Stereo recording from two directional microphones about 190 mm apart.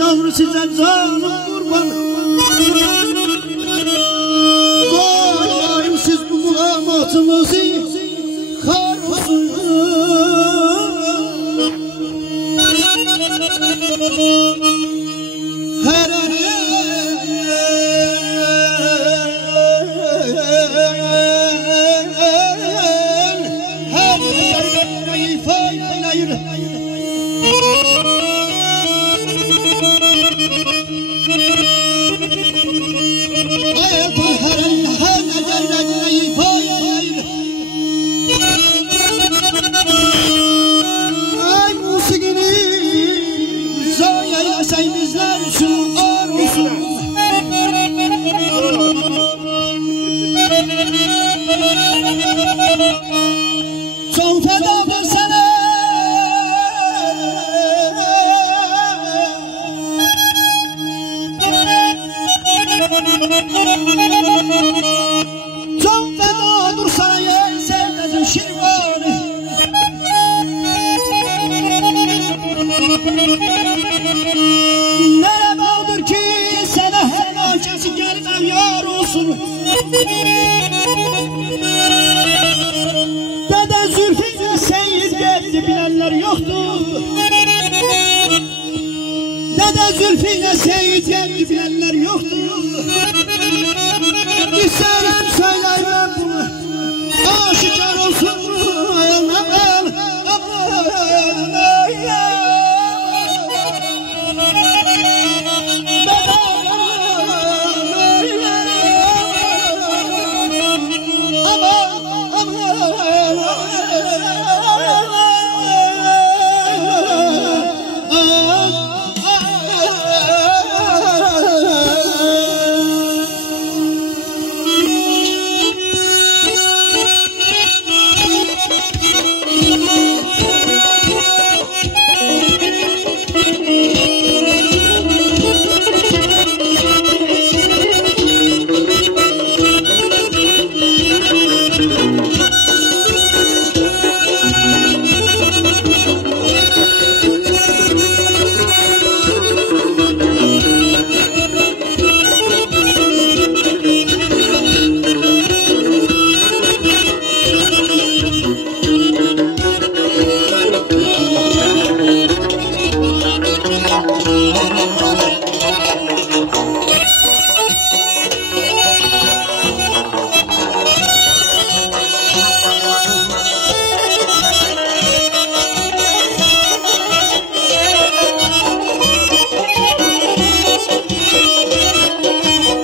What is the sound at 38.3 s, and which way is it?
Music, 55° right (ahead or behind).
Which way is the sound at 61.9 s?
45° right (ahead or behind).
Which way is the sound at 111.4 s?
50° right (ahead or behind).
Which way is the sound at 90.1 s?
50° right (ahead or behind).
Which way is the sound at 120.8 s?
55° right (ahead or behind).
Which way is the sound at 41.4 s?
55° right (ahead or behind).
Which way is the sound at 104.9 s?
50° right (ahead or behind).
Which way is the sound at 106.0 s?
50° right (ahead or behind).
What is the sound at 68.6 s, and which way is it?
Baby cry, 50° right (ahead or behind).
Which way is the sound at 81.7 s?
35° right (ahead or behind).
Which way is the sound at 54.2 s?
55° right (ahead or behind).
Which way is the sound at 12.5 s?
55° right (ahead or behind).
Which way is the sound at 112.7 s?
30° right (ahead or behind).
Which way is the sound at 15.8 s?
55° right (ahead or behind).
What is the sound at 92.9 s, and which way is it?
Accordion, 55° right (ahead or behind).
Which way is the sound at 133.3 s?
55° right (ahead or behind).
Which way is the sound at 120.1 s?
55° right (ahead or behind).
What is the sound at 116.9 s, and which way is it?
Music, 40° right (ahead or behind).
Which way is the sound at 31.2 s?
55° right (ahead or behind).